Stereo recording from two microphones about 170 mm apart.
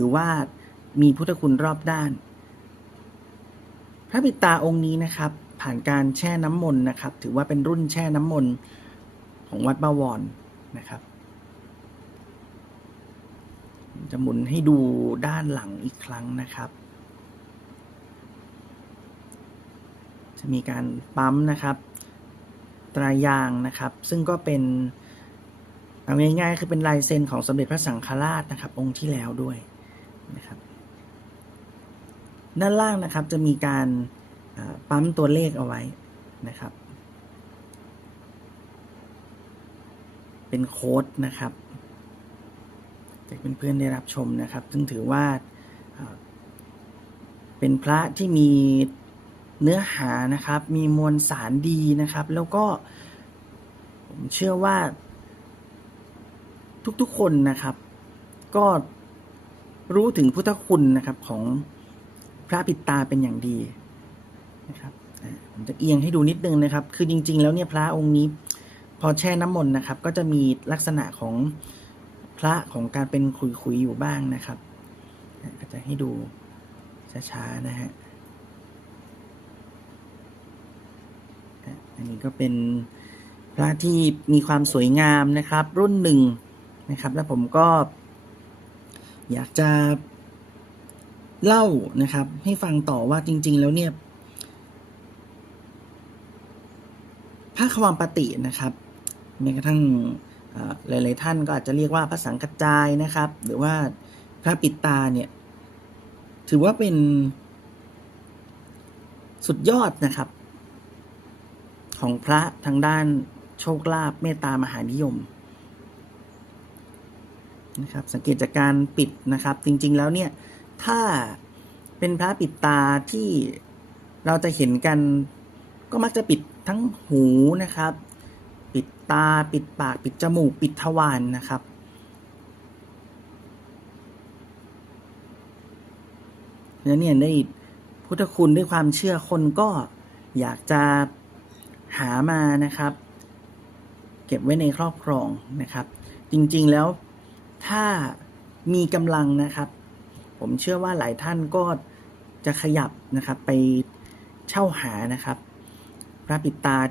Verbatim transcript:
หรือว่ามีพุทธคุณรอบด้านพระปิดตาองค์นี้นะครับผ่านการแช่น้ำมนต์นะครับถือว่าเป็นรุ่นแช่น้ำมนต์ของวัดบวรนะครับจะหมุนให้ดูด้านหลังอีกครั้งนะครับจะมีการปั๊มนะครับตรายางนะครับซึ่งก็เป็นเอาง่ายๆคือเป็นลายเซ็นของสมเด็จพระสังฆราชนะครับองค์ที่แล้วด้วยนะครับด้านล่างนะครับจะมีการปั๊มตัวเลขเอาไว้นะครับเป็นโค้ดนะครับให้เพื่อนๆได้รับชมนะครับซึ่งถือว่าเป็นพระที่มีเนื้อหานะครับมีมวลสารดีนะครับแล้วก็ผมเชื่อว่าทุกๆคนนะครับก็รู้ถึงพุทธคุณนะครับของพระปิดตาเป็นอย่างดีนะครับผมจะเอียงให้ดูนิดนึงนะครับคือจริงๆแล้วเนี่ยพระองค์นี้พอแช่น้ำมนต์นะครับก็จะมีลักษณะของพระของการเป็นขุยๆอยู่บ้างนะครับก็จะให้ดูช้าๆนะฮะอันนี้ก็เป็นพระที่มีความสวยงามนะครับรุ่นหนึ่งนะครับและผมก็อยากจะเล่านะครับให้ฟังต่อว่าจริงๆแล้วเนี่ยพระความปฏินะครับแม้กระทั่งหลายๆท่านก็อาจจะเรียกว่าพระสังฆจายนะครับหรือว่าพระปิดตาเนี่ยถือว่าเป็นสุดยอดนะครับของพระทางด้านโชคลาภเมตตามหานิยมนะครับสังเกตจากการปิดนะครับจริงๆแล้วเนี่ยถ้าเป็นพระปิดตาที่เราจะเห็นกันก็มักจะปิดทั้งหูนะครับปิดตาปิดปากปิดจมูกปิดทวารนะครับแล้วเนี่ยได้พุทธคุณด้วยความเชื่อคนก็อยากจะหามานะครับเก็บไว้ในครอบครองนะครับจริงๆแล้วถ้ามีกำลังนะครับผมเชื่อว่าหลายท่านก็จะขยับนะครับไปเช่าหานะครับพระปิดตา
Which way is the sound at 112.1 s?
15° right (ahead or behind).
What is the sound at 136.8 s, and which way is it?
Speech, 15° right (ahead or behind).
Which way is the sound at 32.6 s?
15° right (ahead or behind).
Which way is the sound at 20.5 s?
10° right (ahead or behind).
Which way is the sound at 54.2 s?
10° right (ahead or behind).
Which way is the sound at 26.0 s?
10° right (ahead or behind).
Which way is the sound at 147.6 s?
10° right (ahead or behind).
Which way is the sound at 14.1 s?
10° right (ahead or behind).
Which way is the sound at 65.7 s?
10° right (ahead or behind).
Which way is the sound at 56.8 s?
10° right (ahead or behind).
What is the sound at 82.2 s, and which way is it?
Speech, 15° right (ahead or behind).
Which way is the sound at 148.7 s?
20° right (ahead or behind).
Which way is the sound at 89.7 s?
25° right (ahead or behind).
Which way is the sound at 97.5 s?
30° right (ahead or behind).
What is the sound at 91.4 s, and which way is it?
A woman's voice, 30° right (ahead or behind).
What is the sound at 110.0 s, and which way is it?
Speech, 15° right (ahead or behind).